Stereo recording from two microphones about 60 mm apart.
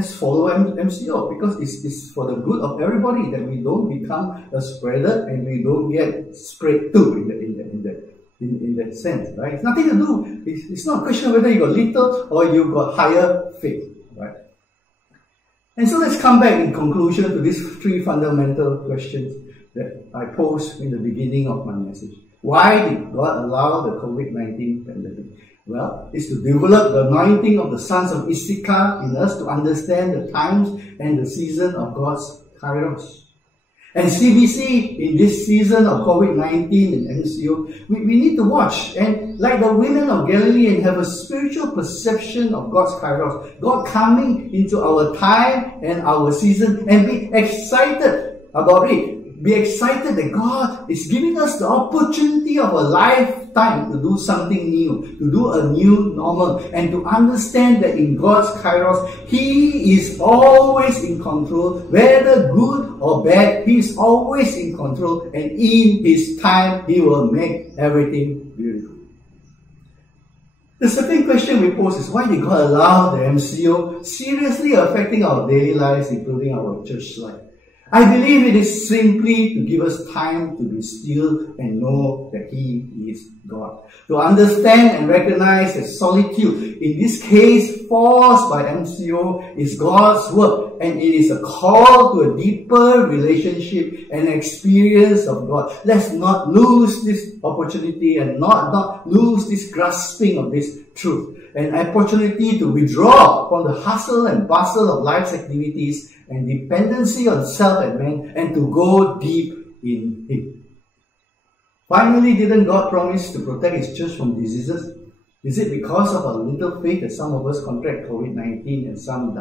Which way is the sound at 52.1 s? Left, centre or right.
Centre.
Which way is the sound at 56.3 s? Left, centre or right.
Centre.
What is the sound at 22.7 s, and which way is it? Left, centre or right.
A man's voice, centre.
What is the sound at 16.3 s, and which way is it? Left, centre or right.
A man's voice, centre.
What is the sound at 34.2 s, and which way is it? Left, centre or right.
Speech, centre.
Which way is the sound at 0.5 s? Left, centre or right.
Centre.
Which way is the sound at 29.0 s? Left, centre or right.
Left.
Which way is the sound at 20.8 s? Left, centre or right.
Left.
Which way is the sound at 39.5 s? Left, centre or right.
Centre.